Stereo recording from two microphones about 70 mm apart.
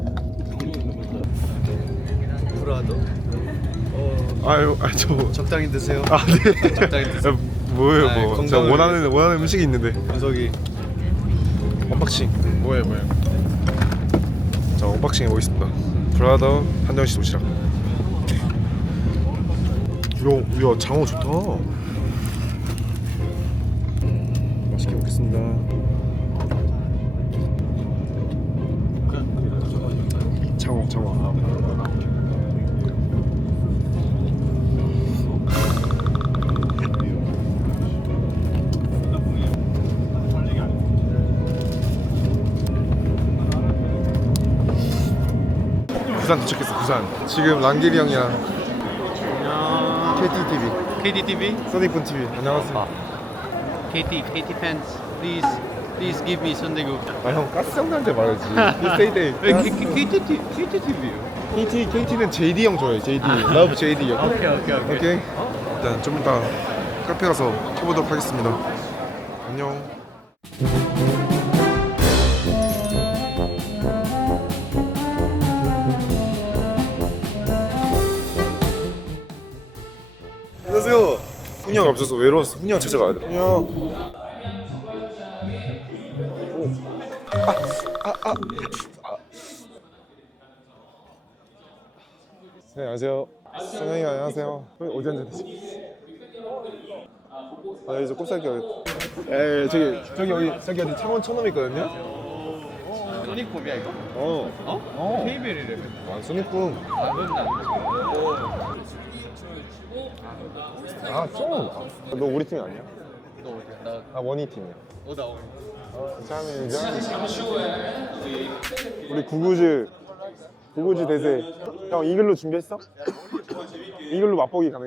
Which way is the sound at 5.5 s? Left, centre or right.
Centre.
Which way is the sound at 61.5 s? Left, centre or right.
Centre.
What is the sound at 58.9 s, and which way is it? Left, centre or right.
Speech, centre.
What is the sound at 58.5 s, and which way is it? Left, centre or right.
Speech, centre.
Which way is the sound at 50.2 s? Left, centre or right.
Centre.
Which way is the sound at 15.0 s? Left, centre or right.
Centre.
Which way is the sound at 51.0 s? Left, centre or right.
Centre.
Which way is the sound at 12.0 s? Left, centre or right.
Centre.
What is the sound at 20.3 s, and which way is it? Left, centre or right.
Speech, centre.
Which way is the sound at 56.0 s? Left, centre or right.
Centre.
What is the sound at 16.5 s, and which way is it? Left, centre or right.
Speech, centre.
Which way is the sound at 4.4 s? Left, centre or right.
Centre.